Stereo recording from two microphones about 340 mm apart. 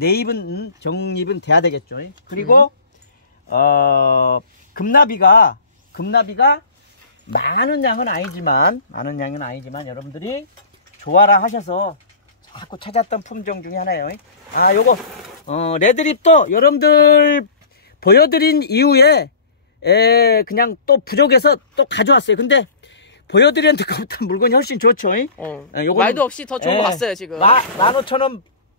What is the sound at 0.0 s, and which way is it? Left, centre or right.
Speech, left.